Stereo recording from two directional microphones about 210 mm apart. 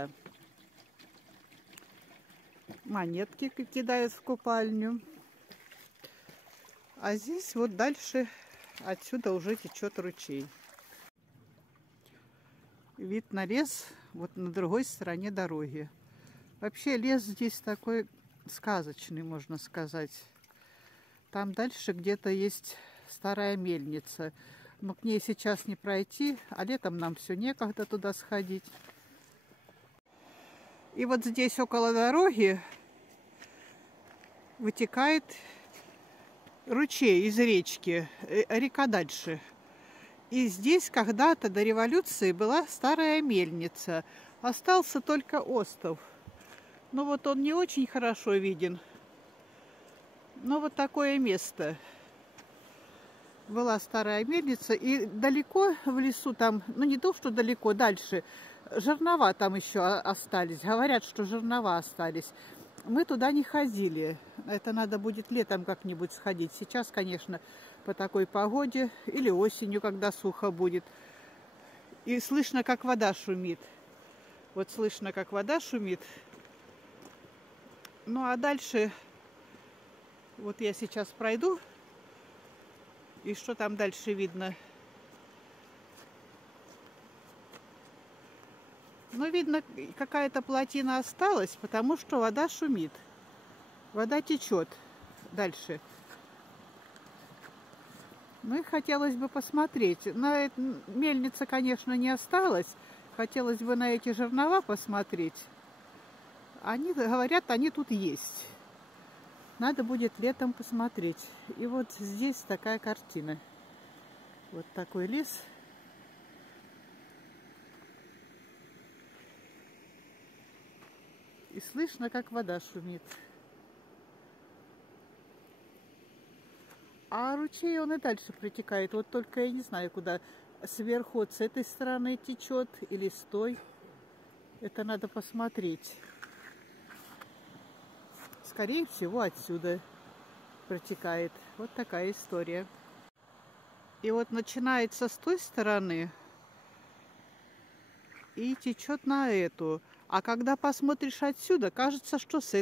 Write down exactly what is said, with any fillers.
монетки кидают в купальню. А здесь вот дальше отсюда уже течет ручей. Вид на лес вот на другой стороне дороги. Вообще лес здесь такой сказочный, можно сказать. Там дальше где-то есть старая мельница. Но к ней сейчас не пройти, а летом нам все некогда туда сходить. И вот здесь около дороги вытекает ручей из речки, река дальше. И здесь когда-то до революции была старая мельница. Остался только остов. Но вот он не очень хорошо виден. Но вот такое место. Была старая мельница. И далеко в лесу там, ну не то, что далеко, дальше, жернова там еще остались. Говорят, что жернова остались. Мы туда не ходили. Это надо будет летом как-нибудь сходить. Сейчас, конечно, по такой погоде или осенью, когда сухо будет. И слышно, как вода шумит. Вот слышно, как вода шумит. Ну, а дальше, вот я сейчас пройду. И что там дальше видно? Но видно, какая-то плотина осталась, потому что вода шумит. Вода течет дальше. Ну и хотелось бы посмотреть. На мельница, конечно, не осталась. Хотелось бы на эти жернова посмотреть. Они говорят, они тут есть. Надо будет летом посмотреть. И вот здесь такая картина. Вот такой лес. И слышно, как вода шумит. А ручей, он и дальше протекает. Вот только я не знаю, куда. Сверху вот с этой стороны течет или с той. Это надо посмотреть. Скорее всего, отсюда протекает. Вот такая история. И вот начинается с той стороны и течет на эту. А когда посмотришь отсюда, кажется, что с этой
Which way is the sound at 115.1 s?
30° left (ahead or behind).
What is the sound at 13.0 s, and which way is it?
Speech, centre (ahead or behind).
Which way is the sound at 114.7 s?
15° left (ahead or behind).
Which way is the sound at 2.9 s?
10° right (ahead or behind).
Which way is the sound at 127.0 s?
20° left (ahead or behind).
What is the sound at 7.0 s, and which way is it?
Speech, centre (ahead or behind).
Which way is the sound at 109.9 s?
25° left (ahead or behind).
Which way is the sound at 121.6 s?
25° left (ahead or behind).